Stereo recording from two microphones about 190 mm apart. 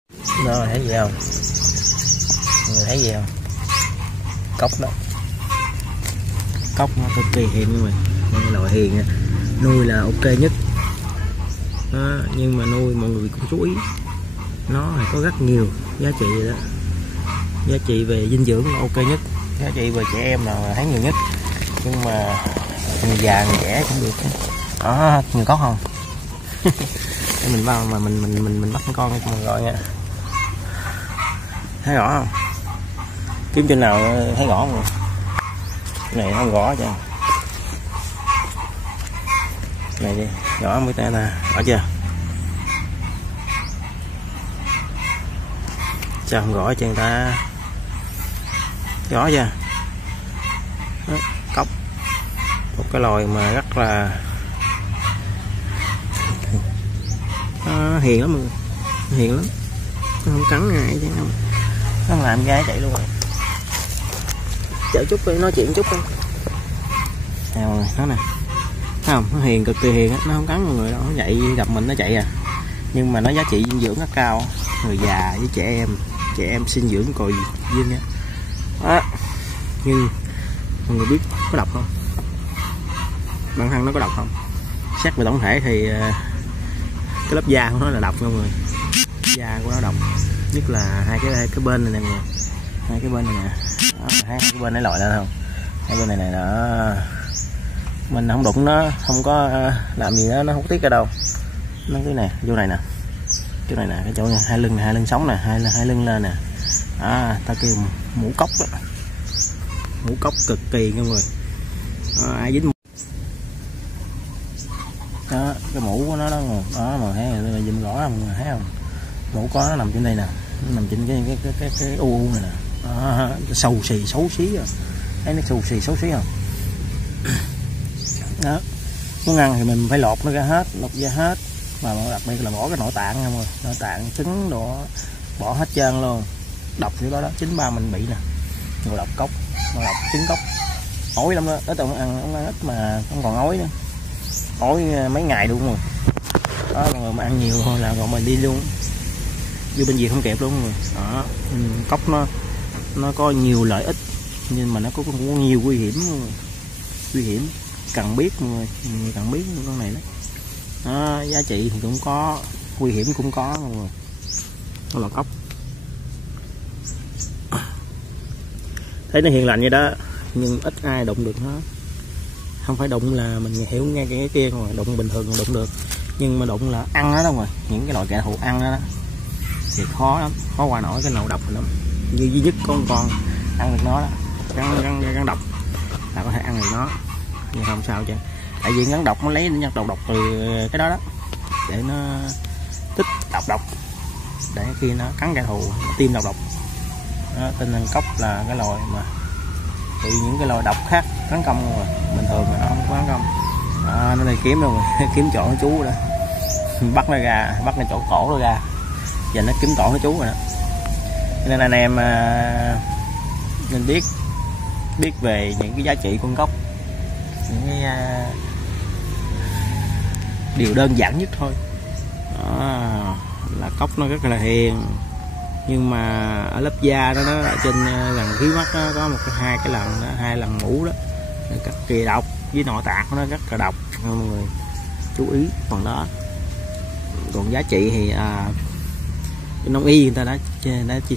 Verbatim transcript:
Nó thấy gì không? Người thấy gì không? Cốc đó. Cốc nó cực kỳ hiền luôn rồi. Đây loại hiền nuôi là ok nhất đó, nhưng mà nuôi mọi người cũng chú ý nó phải có rất nhiều giá trị rồi đó. Giá trị về dinh dưỡng là ok nhất, giá trị về trẻ em là thấy nhiều nhất, nhưng mà người già người trẻ cũng được đó. Nhiều cốc không? Để mình vào mà mình mình mình mình bắt con cho mình gọi nha. Thấy rõ không? Kiếm trên nào thấy rõ không? Cái này không rõ chứ. Này đi, rõ mới tay ta, rõ chưa? Sao không rõ cho người ta? Rõ chưa? Đó, cốc. Một cái loài mà rất là nó hiền lắm, nó hiền lắm, nó không cắn ai chứ không, nó không làm gái chạy luôn rồi. Chào chút đi, nói chuyện chút đi. Nào nó nè, thấy không, nó hiền, cực kỳ hiền á, nó không cắn mọi người đâu, nó chạy gặp mình nó chạy à. Nhưng mà nó giá trị dinh dưỡng rất cao, người già với trẻ em, trẻ em sinh dưỡng còi dinh nha. Đó, nhưng mọi người biết có độc không? Bản thân nó có độc không? Xét về tổng thể thì cái lớp da của nó là độc mọi người, da của nó độc, nhất là hai cái hai cái bên này nè, hai cái bên này nè, đó, hai cái bên này lòi lên không? Hai bên này này đó, mình không đụng nó, không có làm gì đó, nó không tiếc ở đâu. Nó cái này, chỗ này nè, chỗ này nè, cái chỗ này, hai lưng này, hai lưng sống nè, hai hai lưng lên nè, à, ta kêu mũ cốc đó, mũ cốc cực kỳ nha mọi người. À, ai dính đó, cái mũ của nó đó, đó mà thấy là dùm rõ không, thấy không? Mũ có nó nằm trên đây nè, nó nằm trên cái cái cái cái, cái u u này nè, đó, xù xì xấu xí rồi, thấy nó xù xì xấu xí không? Đó, muốn ăn thì mình phải lột nó ra hết, lột ra hết, mà đặc biệt là bỏ cái nội tạng không rồi, nội tạng trứng đồ bỏ hết trơn luôn. Độc thì đó đó, chính ba mình bị nè, ngộ độc cốc, ngộ độc trứng cốc, ối lắm đó, tới tụi ăn không ăn ít mà không còn ối nữa. Ối mấy ngày luôn rồi đó, mọi người mà ăn nhiều thôi là còn mình đi luôn, vô bệnh viện không kịp luôn rồi đó. Cốc nó nó có nhiều lợi ích nhưng mà nó có, có nhiều nguy hiểm, nguy hiểm cần biết mọi người, người cần biết con này đó. Đó, giá trị thì cũng có, nguy hiểm cũng có mọi người. Đó là cốc, thấy nó hiền lành vậy đó nhưng ít ai đụng được nó. Không phải đụng là mình hiểu nghe cái kia rồi, đụng bình thường còn đụng được, nhưng mà đụng là ăn nó đâu rồi, những cái loại kẻ thù ăn đó, đó thì khó lắm, khó qua nổi cái nậu độc lắm. Như duy nhất con con ăn được nó đó, rắn rắn rắn độc là có thể ăn được nó, nhưng không sao chứ, tại vì rắn độc nó lấy nhân độc độc từ cái đó đó để nó tích độc độc để khi nó cắn kẻ thù nó tiêm độc độc đó. Tên là cốc là cái loài mà bị những cái loài độc khác tấn công rồi, bình thường mà nó không có tấn công. À, nó này kiếm rồi, kiếm chọn cái chú đó, bắt nó ra, bắt cái chỗ cổ nó ra, giờ nó kiếm chọn cái chú rồi đó. Nên anh em nên biết biết về những cái giá trị con cốc, những cái uh, điều đơn giản nhất thôi. Đó, là cốc nó rất là hiền, nhưng mà ở lớp da đó, đó ở trên gần phía mắt đó, có một cái hai cái lần đó, hai lần mũ đó cực kỳ độc, với nội tạng của nó rất là độc, mọi người chú ý phần đó. Còn giá trị thì à, nông y người ta đã đã chia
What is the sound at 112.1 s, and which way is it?
Speech, 10° right (ahead or behind).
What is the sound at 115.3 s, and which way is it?
Speech, centre (ahead or behind).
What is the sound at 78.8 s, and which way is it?
Dog, 5° right (ahead or behind).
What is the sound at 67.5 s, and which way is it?
Speech, 10° right (ahead or behind).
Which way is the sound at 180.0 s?
20° right (ahead or behind).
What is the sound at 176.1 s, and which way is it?
Speech, 20° right (ahead or behind).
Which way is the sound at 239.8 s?
10° right (ahead or behind).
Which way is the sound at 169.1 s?
20° right (ahead or behind).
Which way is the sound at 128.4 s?
Centre (ahead or behind).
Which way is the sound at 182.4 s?
15° right (ahead or behind).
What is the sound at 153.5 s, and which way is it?
Speech, 10° right (ahead or behind).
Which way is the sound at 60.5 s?
Centre (ahead or behind).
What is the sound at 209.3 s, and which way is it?
Speech, 5° right (ahead or behind).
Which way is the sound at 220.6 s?
5° right (ahead or behind).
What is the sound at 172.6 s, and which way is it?
Speech, 15° right (ahead or behind).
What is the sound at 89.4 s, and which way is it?
Speech, 10° right (ahead or behind).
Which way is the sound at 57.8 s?
5° right (ahead or behind).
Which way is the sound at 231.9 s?
10° right (ahead or behind).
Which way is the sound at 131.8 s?
5° right (ahead or behind).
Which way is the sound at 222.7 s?
20° right (ahead or behind).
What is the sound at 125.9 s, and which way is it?
Speech, centre (ahead or behind).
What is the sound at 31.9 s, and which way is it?
Speech, 5° right (ahead or behind).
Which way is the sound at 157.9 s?
10° right (ahead or behind).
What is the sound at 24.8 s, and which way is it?
Speech, centre (ahead or behind).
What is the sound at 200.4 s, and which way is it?
Speech, 15° right (ahead or behind).